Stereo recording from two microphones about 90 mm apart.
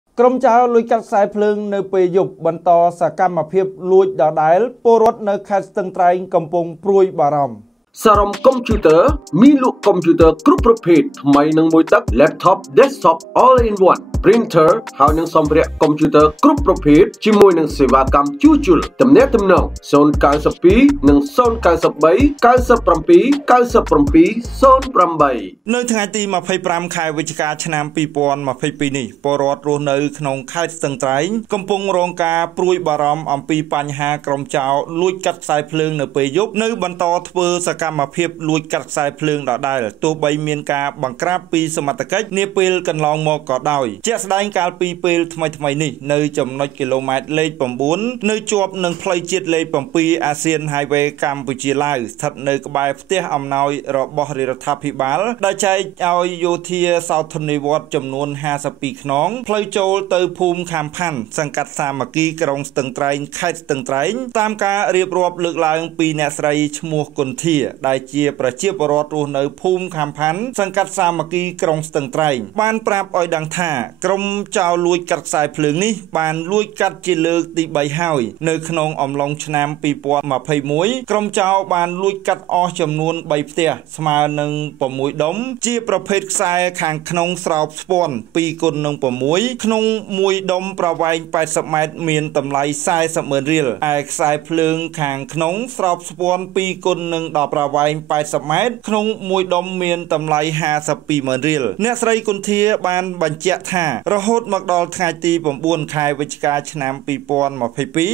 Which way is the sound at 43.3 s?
20° right (ahead or behind).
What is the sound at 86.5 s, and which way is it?
Speech, 40° right (ahead or behind).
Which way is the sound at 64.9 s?
25° right (ahead or behind).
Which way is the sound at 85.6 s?
35° right (ahead or behind).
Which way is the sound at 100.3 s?
35° right (ahead or behind).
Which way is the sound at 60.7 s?
30° right (ahead or behind).